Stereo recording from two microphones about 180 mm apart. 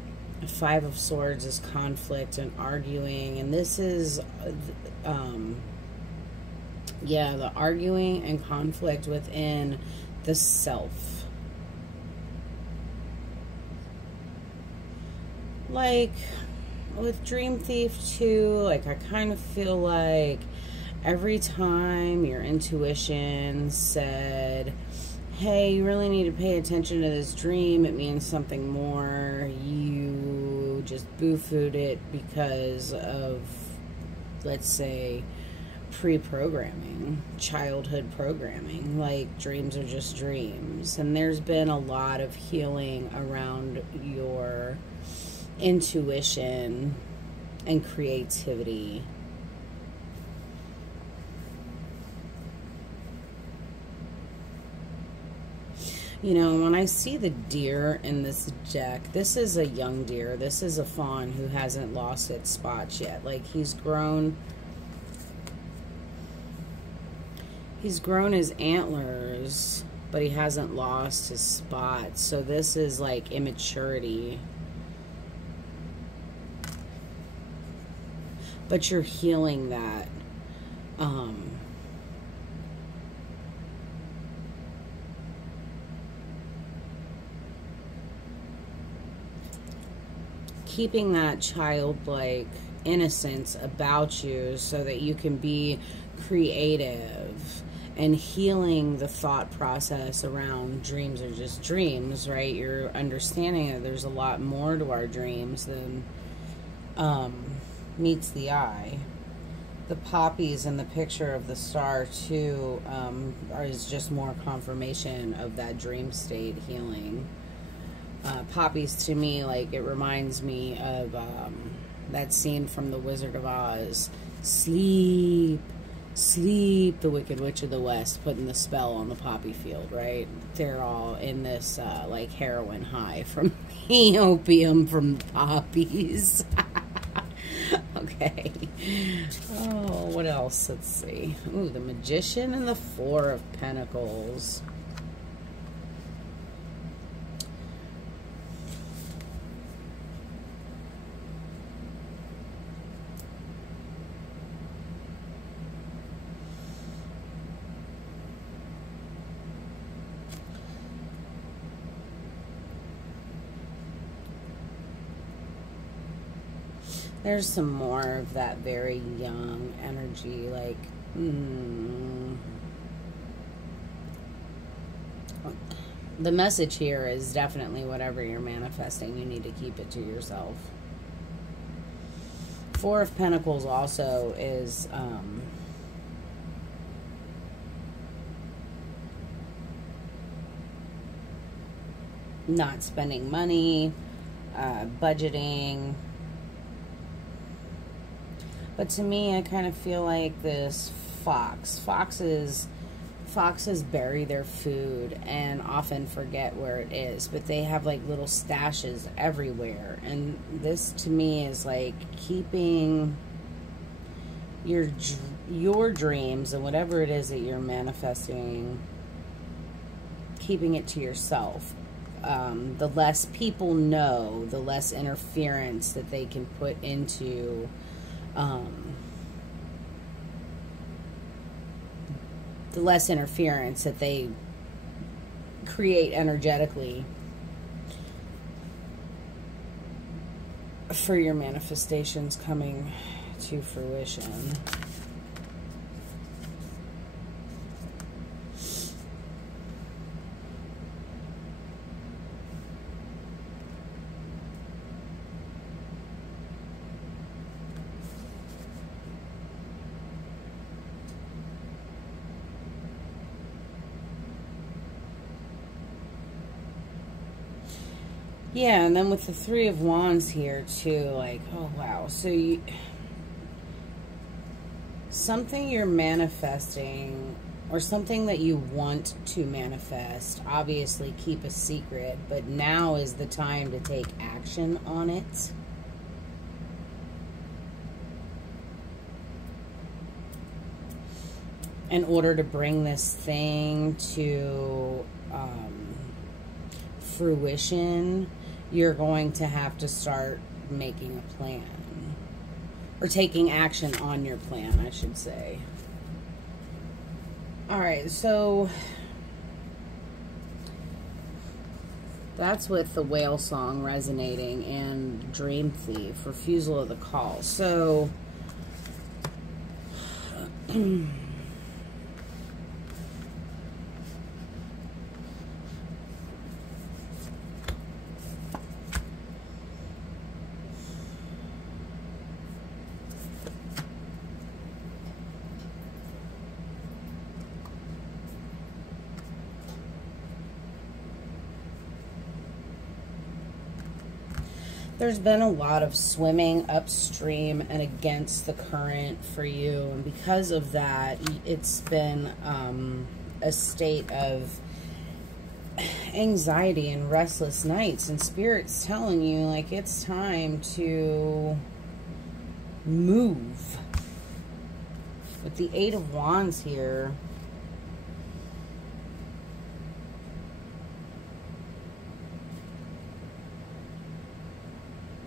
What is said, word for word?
Five of Swords is conflict and arguing, and this is, um, yeah, the arguing and conflict within the self. Like, with Dream Thief too, like, I kind of feel like every time your intuition said, hey, you really need to pay attention to this dream, it means something more, you just boo-fooed it because of, let's say, pre-programming, childhood programming. Like, dreams are just dreams. And there's been a lot of healing around your intuition and creativity. You know, when I see the deer in this deck, this is a young deer. This is a fawn who hasn't lost its spots yet. Like, he's grown, he's grown his antlers, but he hasn't lost his spots. So this is like immaturity. But you're healing that. Um... keeping that childlike innocence about you so that you can be creative and healing the thought process around dreams are just dreams, right? You're understanding that there's a lot more to our dreams than um, meets the eye. The poppies and the picture of the star too um, is just more confirmation of that dream state healing. Uh, poppies to me, like, it reminds me of um, that scene from The Wizard of Oz. Sleep, sleep, the Wicked Witch of the West, putting the spell on the poppy field, right? They're all in this, uh, like, heroin high from the opium from the poppies. Okay. Oh, what else? Let's see. Ooh, the Magician and the Four of Pentacles. There's some more of that very young energy, like, mm. The message here is definitely whatever you're manifesting, you need to keep it to yourself. Four of Pentacles also is, um, not spending money, uh, budgeting. But to me, I kind of feel like this fox. Foxes, foxes bury their food and often forget where it is. But they have like little stashes everywhere. And this to me is like keeping your your dreams and whatever it is that you're manifesting, keeping it to yourself. Um, the less people know, the less interference that they can put into um, the less interference that they create energetically for your manifestations coming to fruition. Yeah, and then with the Three of Wands here, too, like, oh, wow. So, you, something you're manifesting, or something that you want to manifest, obviously keep a secret, but now is the time to take action on it. In order to bring this thing to um, fruition, you're going to have to start making a plan. Or taking action on your plan, I should say. Alright, so that's with the whale song resonating and Dream Thief, refusal of the call. So there's been a lot of swimming upstream and against the current for you. And because of that, it's been um, a state of anxiety and restless nights. And Spirit's telling you, like, it's time to move. With the Eight of Wands here,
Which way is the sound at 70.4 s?
40° right (ahead or behind).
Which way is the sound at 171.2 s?
35° right (ahead or behind).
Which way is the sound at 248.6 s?
35° right (ahead or behind).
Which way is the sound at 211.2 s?
35° right (ahead or behind).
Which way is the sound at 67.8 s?
35° right (ahead or behind).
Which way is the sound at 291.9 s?
35° right (ahead or behind).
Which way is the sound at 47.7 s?
40° right (ahead or behind).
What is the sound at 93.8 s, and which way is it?
Speech, 35° right (ahead or behind).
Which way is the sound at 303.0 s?
35° right (ahead or behind).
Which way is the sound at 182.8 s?
35° right (ahead or behind).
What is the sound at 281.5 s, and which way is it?
Speech, 35° right (ahead or behind).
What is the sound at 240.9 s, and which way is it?
Speech, 35° right (ahead or behind).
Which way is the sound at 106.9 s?
35° right (ahead or behind).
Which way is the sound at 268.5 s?
30° right (ahead or behind).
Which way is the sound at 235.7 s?
35° right (ahead or behind).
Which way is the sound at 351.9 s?
35° right (ahead or behind).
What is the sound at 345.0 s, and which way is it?
Speech, 35° right (ahead or behind).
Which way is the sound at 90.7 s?
35° right (ahead or behind).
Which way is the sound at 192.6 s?
35° right (ahead or behind).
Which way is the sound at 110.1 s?
35° right (ahead or behind).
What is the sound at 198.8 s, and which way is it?
Speech, 30° right (ahead or behind).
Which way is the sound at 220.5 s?
35° right (ahead or behind).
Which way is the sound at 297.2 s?
35° right (ahead or behind).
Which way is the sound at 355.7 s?
40° right (ahead or behind).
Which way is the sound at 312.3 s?
25° right (ahead or behind).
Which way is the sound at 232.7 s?
35° right (ahead or behind).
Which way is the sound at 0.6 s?
40° right (ahead or behind).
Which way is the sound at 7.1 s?
40° right (ahead or behind).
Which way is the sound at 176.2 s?
35° right (ahead or behind).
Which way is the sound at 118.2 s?
40° right (ahead or behind).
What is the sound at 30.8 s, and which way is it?
Speech, 40° right (ahead or behind).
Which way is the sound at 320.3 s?
35° right (ahead or behind).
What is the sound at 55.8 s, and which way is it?
A woman's voice, 35° right (ahead or behind).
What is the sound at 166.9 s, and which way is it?
Speech, 35° right (ahead or behind).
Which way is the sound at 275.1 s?
35° right (ahead or behind).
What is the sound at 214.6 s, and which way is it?
Speech, 35° right (ahead or behind).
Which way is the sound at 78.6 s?
35° right (ahead or behind).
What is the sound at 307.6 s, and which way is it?
Speech, 35° right (ahead or behind).